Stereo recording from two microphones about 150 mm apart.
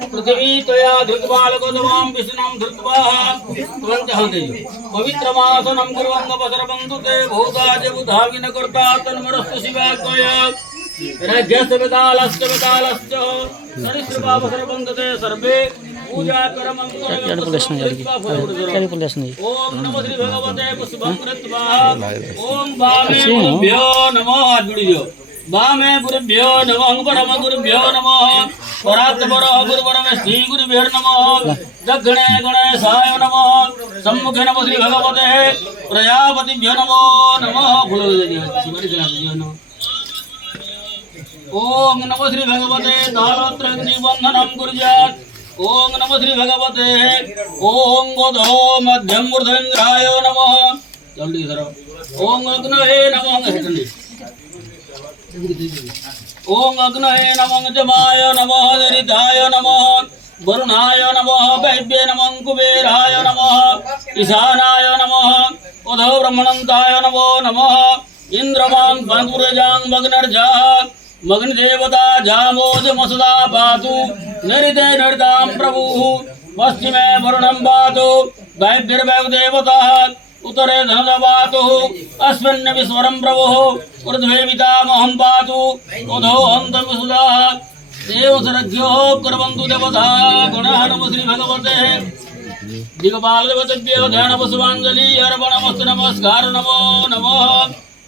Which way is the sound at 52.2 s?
35° left (ahead or behind).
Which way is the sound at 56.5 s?
35° left (ahead or behind).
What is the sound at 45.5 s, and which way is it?
Mantra, 35° left (ahead or behind).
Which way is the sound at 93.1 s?
35° left (ahead or behind).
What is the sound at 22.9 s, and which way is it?
Speech, 35° left (ahead or behind).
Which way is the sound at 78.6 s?
40° left (ahead or behind).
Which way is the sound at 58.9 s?
40° left (ahead or behind).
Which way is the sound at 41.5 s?
30° left (ahead or behind).